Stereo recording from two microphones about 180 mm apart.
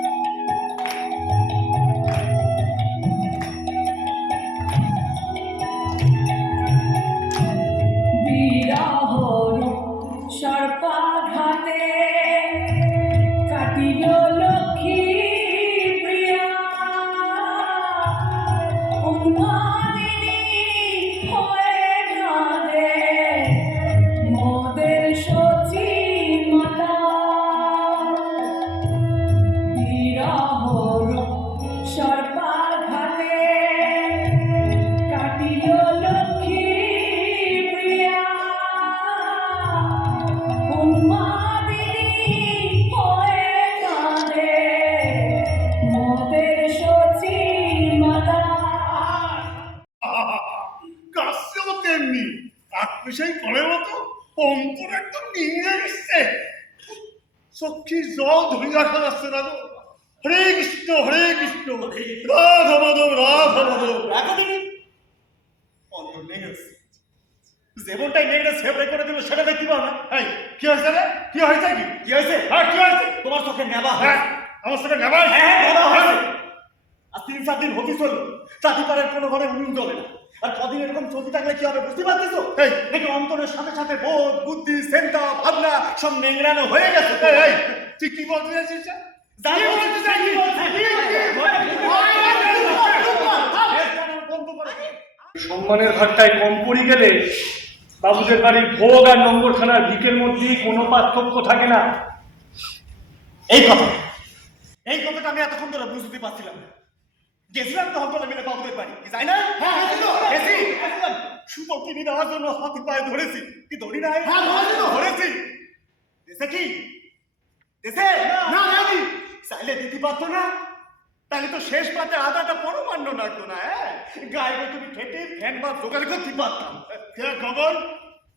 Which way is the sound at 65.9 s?
15° right (ahead or behind).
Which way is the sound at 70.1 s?
5° left (ahead or behind).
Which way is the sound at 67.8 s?
15° right (ahead or behind).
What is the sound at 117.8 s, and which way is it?
A man's voice, 15° right (ahead or behind).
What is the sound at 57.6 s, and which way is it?
A man's voice, 5° left (ahead or behind).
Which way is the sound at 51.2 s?
Centre (ahead or behind).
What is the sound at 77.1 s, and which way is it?
A man's voice, 15° right (ahead or behind).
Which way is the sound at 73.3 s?
10° right (ahead or behind).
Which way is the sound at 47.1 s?
Centre (ahead or behind).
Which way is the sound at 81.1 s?
15° right (ahead or behind).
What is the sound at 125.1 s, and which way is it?
A man's voice, 10° right (ahead or behind).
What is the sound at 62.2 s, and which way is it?
Chant, centre (ahead or behind).